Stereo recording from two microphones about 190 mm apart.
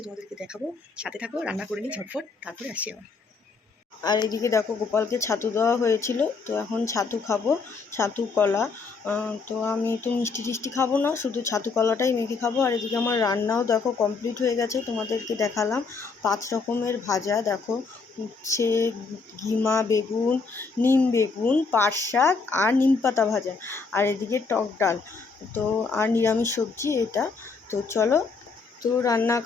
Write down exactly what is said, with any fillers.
তোমাদেরকে দেখাবো, সাথে থাকো। রান্না করে নিই ঝটফট, তারপরে আসি আবার। আর এদিকে দেখো গোপালকে ছাতু দেওয়া হয়েছিল, তো এখন ছাতু খাবো, ছাতু কলা। তো আমি তো মিষ্টি টিষ্টি খাবো না, শুধু ছাতু কলাটাই মেখে খাবো। আর এদিকে আমার রান্নাও দেখো কমপ্লিট হয়ে গেছে, তোমাদেরকে দেখালাম পাঁচ রকমের ভাজা। দেখো সে ঘিমা বেগুন, নিম বেগুন, পাট শাক আর নিম পাতা ভাজা, আর এদিকে টক ডাল, তো আর নিরামিষ সবজি এটা। তো চলো তো রান্না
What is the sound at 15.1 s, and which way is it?
Speech, 15° left (ahead or behind).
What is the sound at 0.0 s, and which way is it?
Speech, 5° right (ahead or behind).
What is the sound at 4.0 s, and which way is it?
Speech, 20° left (ahead or behind).